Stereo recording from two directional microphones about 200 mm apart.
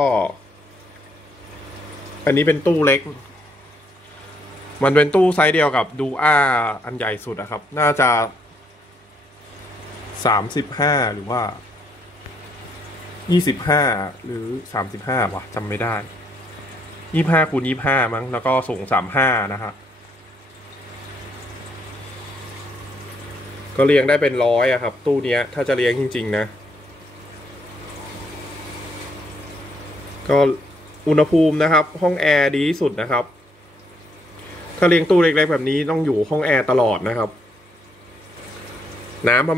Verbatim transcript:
ก็อันนี้เป็นตู้เล็กมันเป็นตู้ไซส์เดียวกับดูอาอันใหญ่สุดนะครับน่าจะสามสิบห้าหรือว่ายี่สิบห้าหรือสามสิบห้าวะจำไม่ได้ยี่สิบห้าคูณยี่สิบห้ามั้งแล้วก็ส่งสามสิบห้านะครับก็เรียงได้เป็นร้อยอะครับตู้เนี้ยถ้าจะเรียงจริงๆนะก็อุณหภูมินะครับห้องแอร์ดีที่สุดนะครับถ้าเรียงตู้เล็กๆแบบนี้ต้องอยู่ห้องแอร์ตลอดนะครับน้ำประมาณ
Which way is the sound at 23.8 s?
5° left (ahead or behind).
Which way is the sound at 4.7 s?
5° left (ahead or behind).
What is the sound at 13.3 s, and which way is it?
Speech, 20° left (ahead or behind).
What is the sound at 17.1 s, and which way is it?
Speech, 10° left (ahead or behind).